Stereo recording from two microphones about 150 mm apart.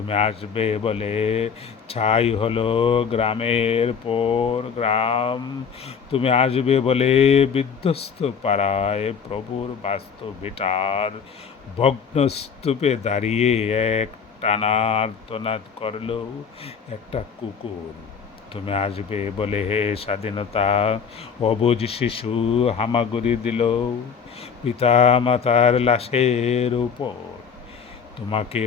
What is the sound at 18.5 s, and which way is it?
Speech, 40° left (ahead or behind).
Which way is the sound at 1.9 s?
45° left (ahead or behind).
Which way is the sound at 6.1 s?
40° left (ahead or behind).